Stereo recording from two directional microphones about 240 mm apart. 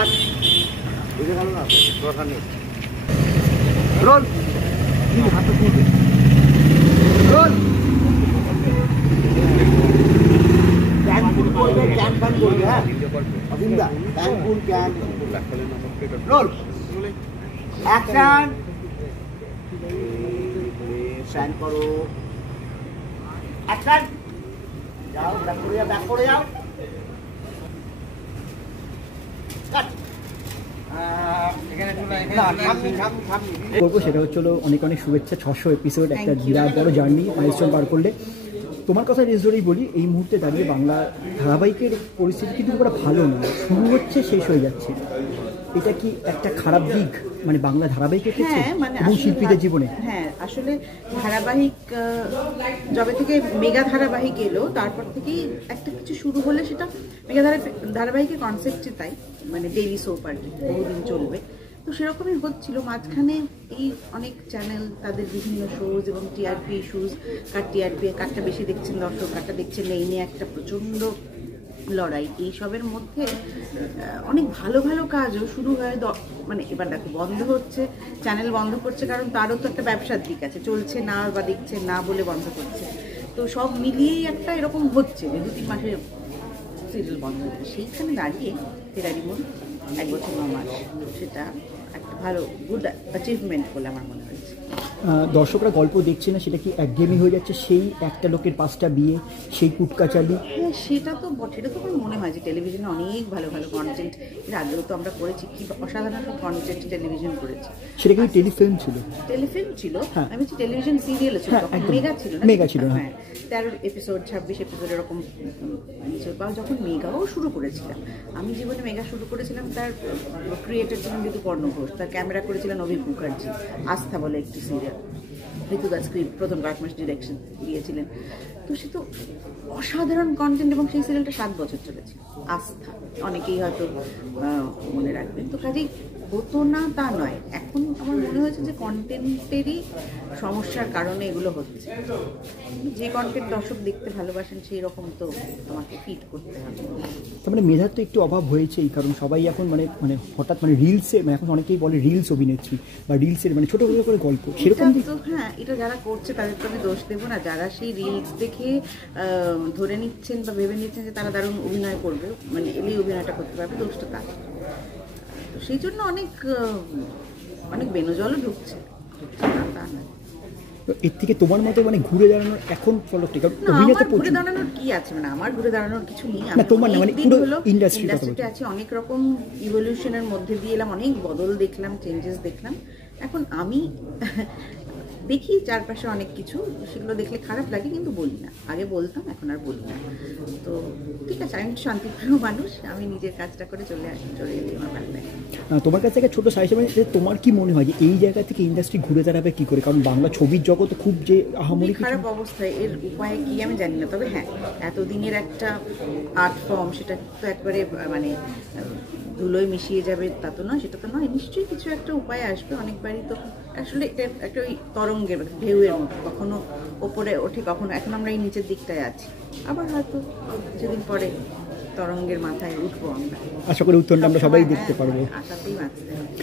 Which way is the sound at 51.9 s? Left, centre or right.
Centre.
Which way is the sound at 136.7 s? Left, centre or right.
Centre.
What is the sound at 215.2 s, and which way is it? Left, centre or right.
A woman's voice, centre.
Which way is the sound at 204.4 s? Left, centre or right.
Centre.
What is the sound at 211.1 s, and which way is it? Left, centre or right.
A woman's voice, centre.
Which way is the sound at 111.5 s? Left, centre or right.
Left.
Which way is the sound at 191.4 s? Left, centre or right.
Centre.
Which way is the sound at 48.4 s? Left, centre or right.
Centre.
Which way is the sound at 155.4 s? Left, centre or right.
Centre.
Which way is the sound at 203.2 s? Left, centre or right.
Centre.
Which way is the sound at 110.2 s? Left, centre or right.
Left.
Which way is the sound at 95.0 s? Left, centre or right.
Left.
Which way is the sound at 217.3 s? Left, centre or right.
Centre.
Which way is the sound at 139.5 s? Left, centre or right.
Centre.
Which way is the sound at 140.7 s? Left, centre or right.
Centre.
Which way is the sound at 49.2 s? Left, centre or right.
Left.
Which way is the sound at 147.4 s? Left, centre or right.
Left.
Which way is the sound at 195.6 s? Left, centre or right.
Left.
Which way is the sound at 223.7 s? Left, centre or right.
Left.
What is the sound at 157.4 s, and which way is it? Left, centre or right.
Speech, centre.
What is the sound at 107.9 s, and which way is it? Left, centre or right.
Speech, left.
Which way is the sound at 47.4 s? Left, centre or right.
Left.